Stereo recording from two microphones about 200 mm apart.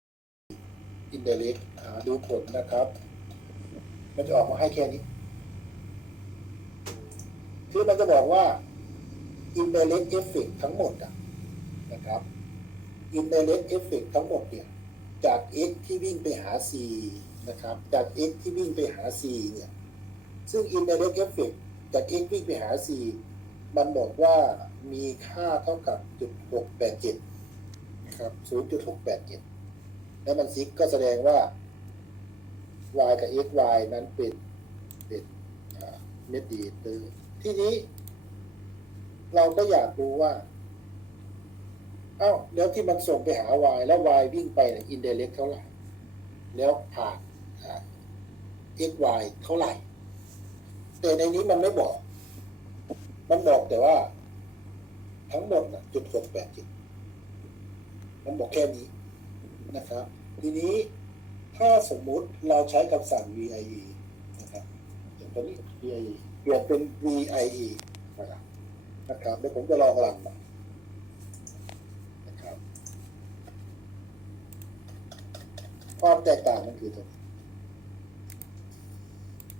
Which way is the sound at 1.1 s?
30° right (ahead or behind).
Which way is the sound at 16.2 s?
30° right (ahead or behind).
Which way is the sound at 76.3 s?
45° right (ahead or behind).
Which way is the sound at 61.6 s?
35° right (ahead or behind).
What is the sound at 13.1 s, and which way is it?
Speech, 30° right (ahead or behind).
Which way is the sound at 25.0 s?
10° right (ahead or behind).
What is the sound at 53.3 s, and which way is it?
Speech, 35° right (ahead or behind).